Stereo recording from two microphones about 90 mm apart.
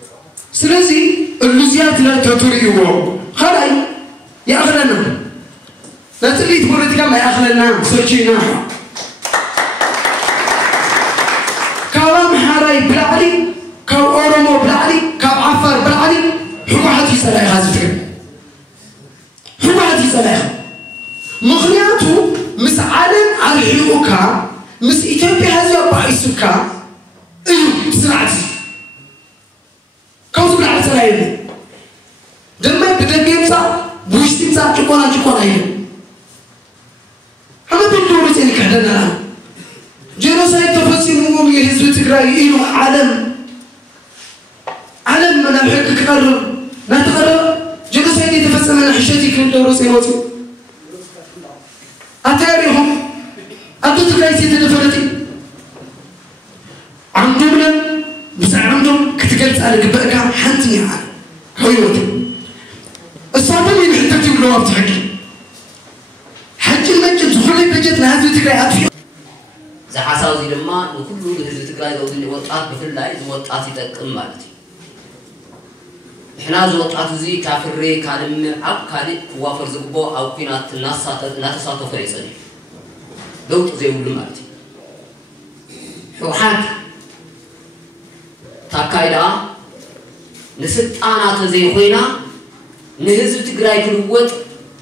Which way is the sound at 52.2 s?
5° left (ahead or behind).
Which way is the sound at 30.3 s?
5° left (ahead or behind).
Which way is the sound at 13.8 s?
10° left (ahead or behind).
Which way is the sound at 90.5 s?
Centre (ahead or behind).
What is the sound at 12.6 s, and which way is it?
Music, 15° left (ahead or behind).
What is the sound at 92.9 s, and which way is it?
Speech, centre (ahead or behind).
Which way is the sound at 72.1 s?
10° left (ahead or behind).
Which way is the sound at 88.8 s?
35° left (ahead or behind).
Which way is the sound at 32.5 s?
5° left (ahead or behind).